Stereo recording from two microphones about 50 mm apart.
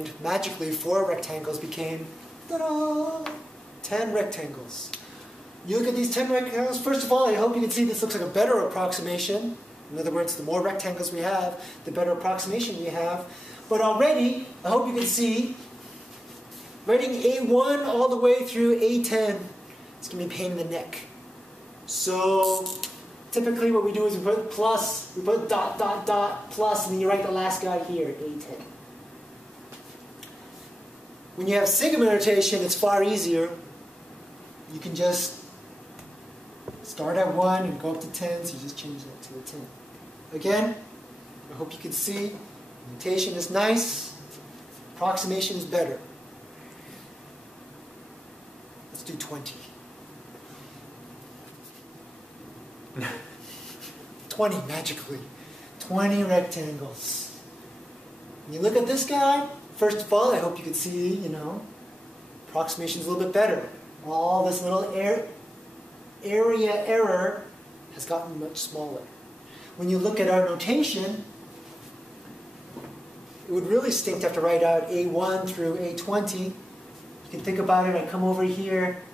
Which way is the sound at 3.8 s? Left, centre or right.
Centre.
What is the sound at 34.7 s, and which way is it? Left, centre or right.
Speech, centre.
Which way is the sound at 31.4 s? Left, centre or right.
Centre.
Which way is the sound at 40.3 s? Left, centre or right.
Centre.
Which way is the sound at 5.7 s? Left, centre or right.
Centre.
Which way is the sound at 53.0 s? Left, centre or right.
Centre.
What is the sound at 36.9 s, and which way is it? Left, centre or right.
Speech, centre.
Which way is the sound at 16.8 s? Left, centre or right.
Centre.